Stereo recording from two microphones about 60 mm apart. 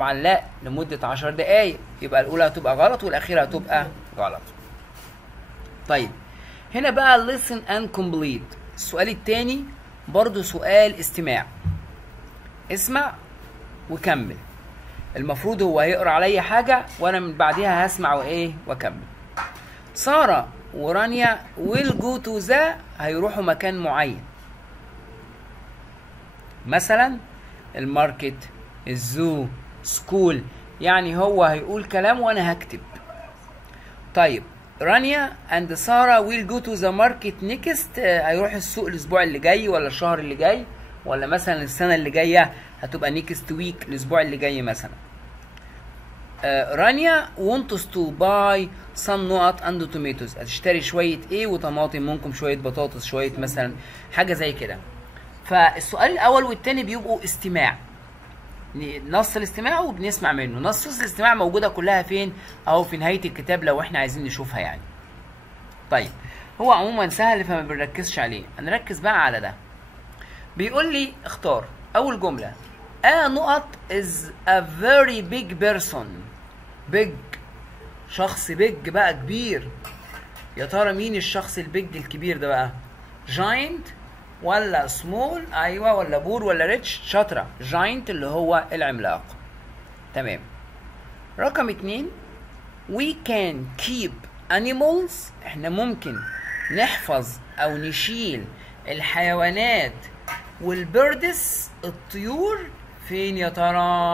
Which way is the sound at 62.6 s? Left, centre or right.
Centre.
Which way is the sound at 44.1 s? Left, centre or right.
Centre.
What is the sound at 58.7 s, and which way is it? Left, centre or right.
Speech, centre.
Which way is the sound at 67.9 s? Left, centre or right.
Centre.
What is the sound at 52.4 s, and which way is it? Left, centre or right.
Speech, centre.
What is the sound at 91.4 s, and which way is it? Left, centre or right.
Speech, centre.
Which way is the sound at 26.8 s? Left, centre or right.
Centre.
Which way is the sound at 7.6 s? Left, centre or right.
Centre.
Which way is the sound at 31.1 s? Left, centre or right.
Centre.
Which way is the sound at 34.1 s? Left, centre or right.
Centre.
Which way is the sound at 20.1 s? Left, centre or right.
Centre.